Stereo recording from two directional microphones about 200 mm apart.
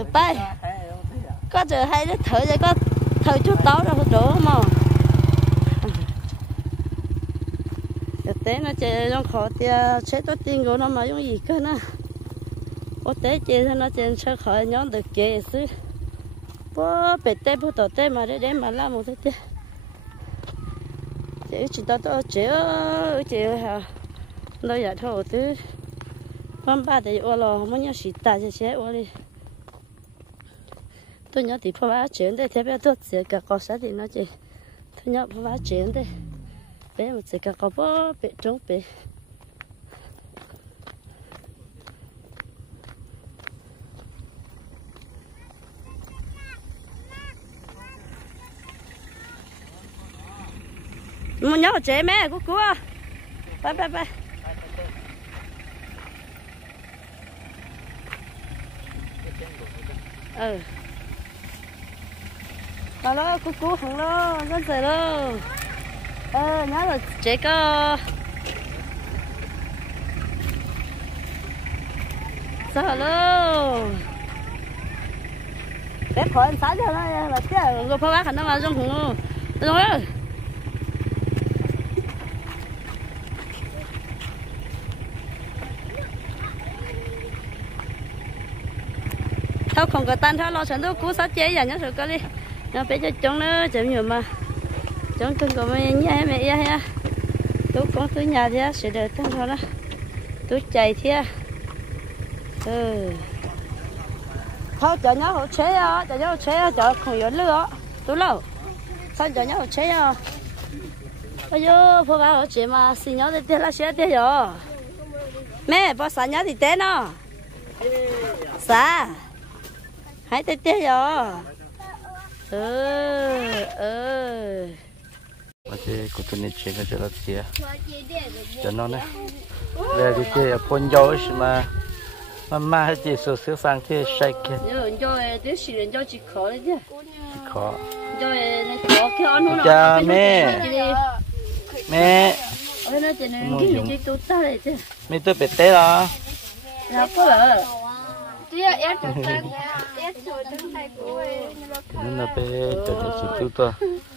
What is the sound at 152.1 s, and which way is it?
Speech, 15° left (ahead or behind).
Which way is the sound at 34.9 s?
25° right (ahead or behind).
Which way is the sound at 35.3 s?
30° right (ahead or behind).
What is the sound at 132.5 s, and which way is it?
Speech, 5° left (ahead or behind).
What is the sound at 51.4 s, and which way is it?
Speech, 10° left (ahead or behind).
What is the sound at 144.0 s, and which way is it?
Speech, 40° left (ahead or behind).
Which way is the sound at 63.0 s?
15° left (ahead or behind).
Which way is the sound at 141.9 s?
5° left (ahead or behind).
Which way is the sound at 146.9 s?
40° left (ahead or behind).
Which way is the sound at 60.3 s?
Centre (ahead or behind).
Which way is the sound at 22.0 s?
20° right (ahead or behind).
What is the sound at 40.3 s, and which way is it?
Walk, 20° right (ahead or behind).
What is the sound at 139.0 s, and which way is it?
Speech, 10° left (ahead or behind).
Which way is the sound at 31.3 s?
25° right (ahead or behind).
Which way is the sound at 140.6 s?
25° left (ahead or behind).